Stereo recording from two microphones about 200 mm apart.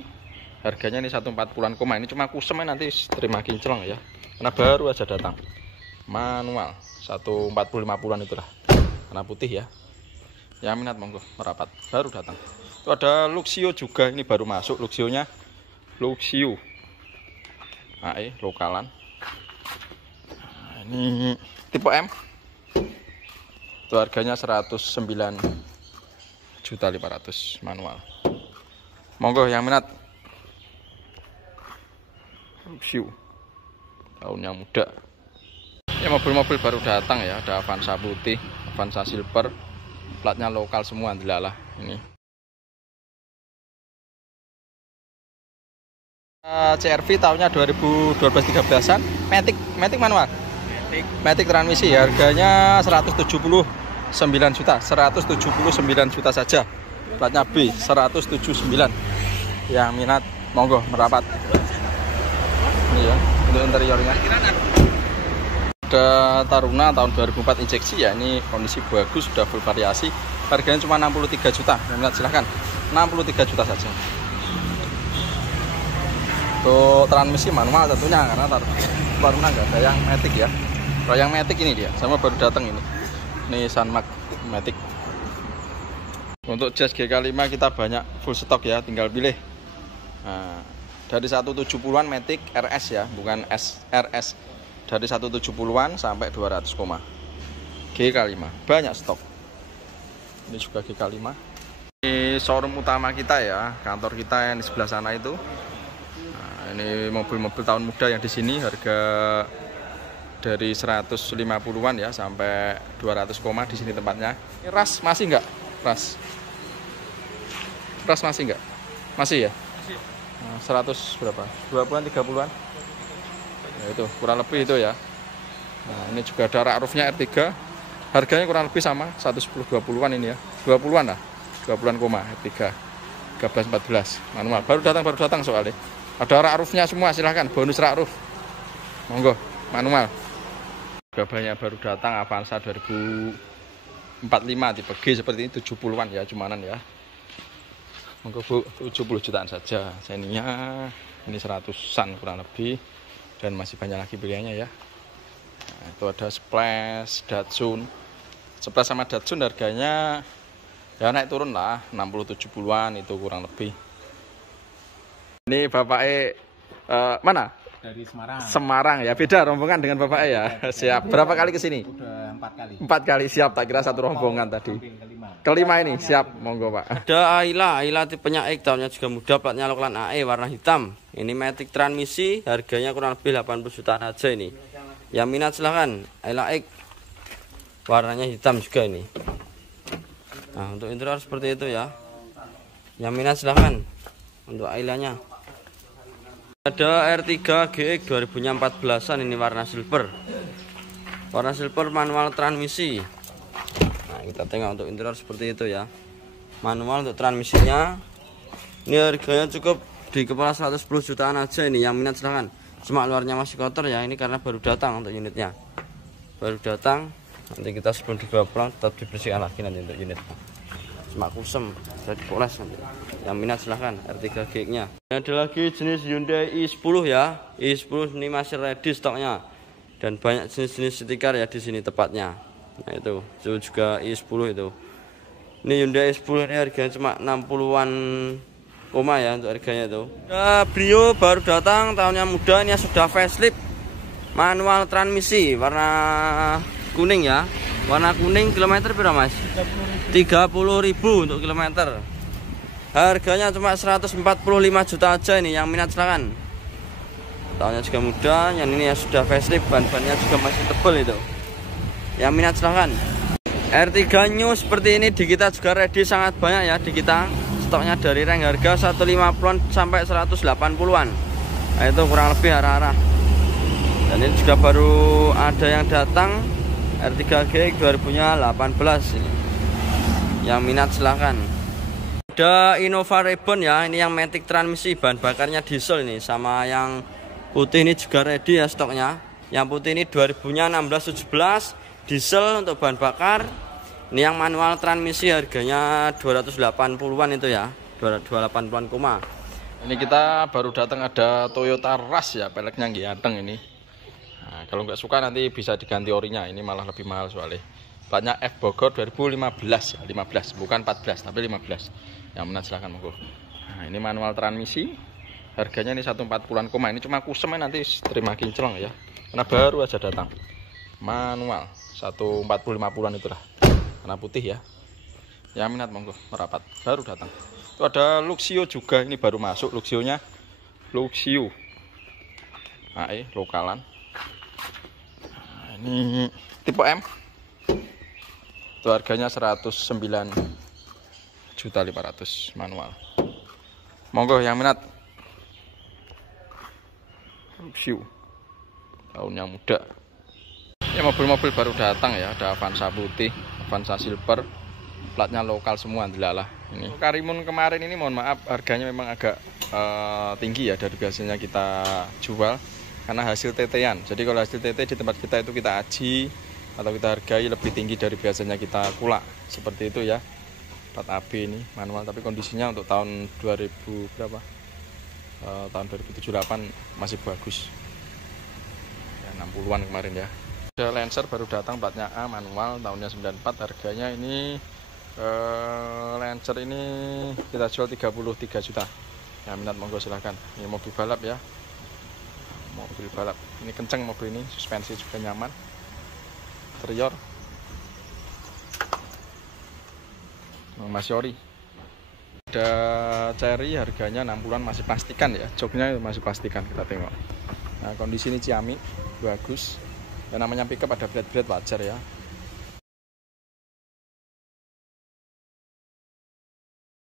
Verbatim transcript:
Harganya ini seratus empat puluhan koma. Ini cuma kusem nanti terima kinclong ya. Karena baru aja datang. Manual seratus empat puluh lima puluhan itulah. Warna putih ya. Yang minat monggo merapat. Baru datang. Itu ada Luxio juga, ini baru masuk Luxio-nya. Luxio. Nah, eh lokalan. Nah, ini tipe M. Itu harganya seratus sembilan juta lima ratus manual. Monggo yang minat. Luxio. Tahunnya muda. Ya mobil-mobil baru datang ya, ada Avanza putih, Avanza silver. Platnya lokal semua dilalah ini. Uh, C R V tahunnya dua ribu dua belas tiga belasan. Matic, Matic manual. Matic. Matic transmisi, harganya seratus tujuh puluh sembilan juta, seratus tujuh puluh sembilan juta saja. Platnya B seratus tujuh puluh sembilan. Yang minat monggo merapat. Ini ya, untuk interiornya. Ada Taruna tahun dua ribu empat injeksi ya, ini kondisi bagus, sudah full variasi. Harganya cuma enam puluh tiga juta. Yang minat silahkan. enam puluh tiga juta saja. Untuk transmisi manual tentunya, karena Taruna nggak ada yang Matic ya. Kalau yang Matic ini dia, sama baru datang ini. Nissan Matic. Untuk Jazz G K lima kita banyak full stok ya, tinggal pilih. Nah, dari seratus tujuh puluhan Matic R S ya, bukan S R S. Dari seratus tujuh puluhan sampai dua ratus koma. G K lima, banyak stok. Ini juga G K lima. Ini showroom utama kita ya, kantor kita yang di sebelah sana itu. Nah, ini mobil-mobil tahun muda yang di sini harga dari seratus lima puluhan ya sampai dua ratus koma di sini tempatnya. Ini ras masih enggak? Ras. Ras masih enggak? Masih ya? Masih. Nah, seratus berapa? dua puluhan, tiga puluhan? Nah, itu kurang lebih itu ya. Nah, ini juga ada rak roofnya R tiga. Harganya kurang lebih sama, seratus sepuluh dua puluhan ini ya. dua puluhan lah. dua puluhan koma R tiga. tiga belas empat belas manual. Baru datang baru datang soalnya. Ada rak roofnya semua, silahkan bonus rak roof. Monggo, manual. Juga banyak baru datang Avanza dua ribu empat puluh lima tipe G seperti ini tujuh puluhan ya, cumanan ya. Monggo Bu, tujuh puluh jutaan saja. Seninya ini seratusan kurang lebih. Dan masih banyak lagi pilihannya ya. Nah, itu ada Splash, Datsun. Splash sama Datsun harganya ya naik turun lah, enam puluh tujuh puluhan itu kurang lebih. Ini Bapak E uh, mana? Dari Semarang. Semarang ya, beda rombongan dengan Bapak E ya. Siap. Berapa kali ke sini? Udah empat kali. Empat kali, siap. Tak kira satu rombongan tadi. Kelima. Kelima ini, siap. Monggo Pak. Ada Ayla, Ayla tipenya X, tahunnya juga muda, platnya lokalan A E, warna hitam. Ini Matic transmisi, harganya kurang lebih delapan puluh jutaan aja ini. Yang minat silahkan. Ayla X, warnanya hitam juga ini. Nah, untuk interior seperti itu ya. Yang minat silahkan. Untuk Aylanya. Ada R tiga G X dua ribu empat belasan, ini warna silver. Warna silver manual transmisi. Nah, kita tengok untuk interior seperti itu ya. Manual untuk transmisinya. Ini harganya cukup di kepala seratus sepuluh jutaan aja ini. Yang minat silahkan. Cuma luarnya masih kotor ya, ini karena baru datang untuk unitnya. Baru datang. Nanti kita sebelum dibawa tetap dibersihkan lagi nanti untuk unit semak kusem, saya dipoles nanti. Yang minat silahkan R tiga G nya. Ini ada lagi jenis Hyundai i sepuluh ya. i sepuluh ini masih ready stoknya. Dan banyak jenis-jenis stiker ya di sini tepatnya. Nah itu, itu juga i sepuluh itu. Ini Hyundai i sepuluh ini harganya cuma enam puluhan koma ya untuk harganya itu. Nah, Brio baru datang, tahunnya muda, ini sudah facelift. Manual transmisi warna kuning ya. Warna kuning kilometer berapa Mas? tiga puluh ribu untuk kilometer. Harganya cuma seratus empat puluh lima juta aja ini, yang minat silakan. Tahunnya juga muda, yang ini ya sudah facelift, ban-bannya juga masih tebal itu. Yang minat silahkan. R tiga New seperti ini di kita juga ready sangat banyak ya di kita. Stoknya dari rank harga seratus lima puluhan sampai seratus delapan puluhan. Nah itu kurang lebih arah-arah. Dan ini juga baru ada yang datang R tiga G dua ribu delapan belas ini. Yang minat silahkan. Ada Innova Reborn ya, ini yang matic transmisi, bahan bakarnya diesel ini. Sama yang putih ini juga ready ya stoknya. Yang putih ini dua ribu enam belas tujuh belas, diesel untuk bahan bakar. Ini yang manual transmisi harganya dua ratus delapan puluhan itu ya, dua ratus delapan puluhan koma. Ini kita baru datang ada Toyota Rush ya, peleknya ganteng ini. Nah, kalau nggak suka nanti bisa diganti orinya, ini malah lebih mahal soalnya. Platnya F Bogor dua ribu lima belas, lima belas bukan empat belas tapi lima belas. Yang minat silahkan monggo. Nah, ini manual transmisi. Harganya ini seratus empat puluhan koma. Ini cuma kusemnya nanti terima kinclong ya. Karena baru aja datang. Manual seratus empat puluh lima puluhan itulah. Warna putih ya. Yang minat monggo merapat. Baru datang. Itu ada Luxio juga, ini baru masuk Luxio-nya. Luxio. A E lokalan. Nah, ini tipe M. Itu harganya seratus sembilan juta lima ratus manual. Monggo yang minat. Luxio. Tahun yang muda. Ya mobil-mobil baru datang ya, ada Avanza putih, Avanza silver. Platnya lokal semua dilalah. Ini Karimun kemarin ini mohon maaf harganya memang agak uh, tinggi ya dari biasanya kita jual karena hasil T T-an. Jadi kalau hasil T T di tempat kita itu kita aji atau kita hargai lebih tinggi dari biasanya kita kulak. Seperti itu ya. Plat A B ini manual tapi kondisinya untuk tahun dua ribu berapa? Uh, tahun dua ribu tujuh delapan masih bagus. Ya, enam puluhan kemarin ya. Ada Lancer baru datang platnya A manual tahunnya sembilan puluh empat, harganya ini uh, Lancer ini kita jual tiga puluh tiga juta. Yang minat monggo silahkan. Ini mobil balap ya. Mobil balap. Ini kenceng mobil ini, suspensi juga nyaman. Interior masih ori. Ada Cherry harganya enam puluhan masih plastikan ya, joknya masih plastikan kita tengok. Nah kondisi ini ciami bagus ya, namanya pickup ada blade-blade wajar ya.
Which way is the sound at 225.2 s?
10° left (ahead or behind).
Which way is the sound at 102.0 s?
5° left (ahead or behind).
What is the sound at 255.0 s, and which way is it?
Speech, centre (ahead or behind).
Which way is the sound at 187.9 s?
Centre (ahead or behind).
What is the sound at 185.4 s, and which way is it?
Speech, centre (ahead or behind).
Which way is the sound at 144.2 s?
5° left (ahead or behind).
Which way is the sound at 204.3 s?
5° left (ahead or behind).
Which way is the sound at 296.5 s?
10° right (ahead or behind).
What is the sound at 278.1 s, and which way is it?
Speech, 10° left (ahead or behind).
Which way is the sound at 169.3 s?
Centre (ahead or behind).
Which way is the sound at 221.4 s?
15° right (ahead or behind).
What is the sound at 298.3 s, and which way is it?
A man's voice, 35° right (ahead or behind).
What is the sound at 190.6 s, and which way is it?
Speech, 5° left (ahead or behind).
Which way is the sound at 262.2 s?
5° left (ahead or behind).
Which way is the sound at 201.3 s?
5° left (ahead or behind).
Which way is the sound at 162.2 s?
5° left (ahead or behind).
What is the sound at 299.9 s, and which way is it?
Speech, centre (ahead or behind).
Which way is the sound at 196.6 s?
5° left (ahead or behind).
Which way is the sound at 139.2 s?
5° left (ahead or behind).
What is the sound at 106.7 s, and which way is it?
Speech, 10° left (ahead or behind).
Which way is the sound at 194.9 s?
35° right (ahead or behind).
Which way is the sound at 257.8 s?
Centre (ahead or behind).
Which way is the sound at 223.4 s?
5° right (ahead or behind).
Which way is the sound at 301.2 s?
Centre (ahead or behind).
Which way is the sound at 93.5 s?
5° right (ahead or behind).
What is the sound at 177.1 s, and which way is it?
Speech, centre (ahead or behind).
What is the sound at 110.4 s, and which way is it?
A man's voice, centre (ahead or behind).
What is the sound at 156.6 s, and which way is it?
Speech, centre (ahead or behind).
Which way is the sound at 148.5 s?
10° left (ahead or behind).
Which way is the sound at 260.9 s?
5° left (ahead or behind).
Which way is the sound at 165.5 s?
10° left (ahead or behind).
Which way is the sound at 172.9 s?
10° left (ahead or behind).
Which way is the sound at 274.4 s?
5° left (ahead or behind).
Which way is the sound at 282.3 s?
5° left (ahead or behind).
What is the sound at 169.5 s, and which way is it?
Speech, 15° right (ahead or behind).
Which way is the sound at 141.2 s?
5° left (ahead or behind).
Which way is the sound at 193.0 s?
Centre (ahead or behind).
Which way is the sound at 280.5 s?
Centre (ahead or behind).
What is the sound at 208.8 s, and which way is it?
A man's voice, 5° left (ahead or behind).